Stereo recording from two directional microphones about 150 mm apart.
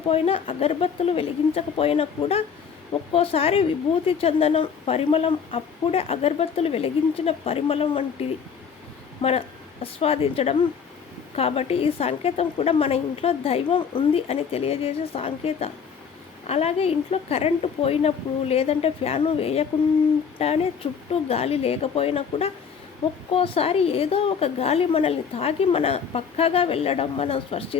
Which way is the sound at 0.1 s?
40° left (ahead or behind).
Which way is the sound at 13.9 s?
40° left (ahead or behind).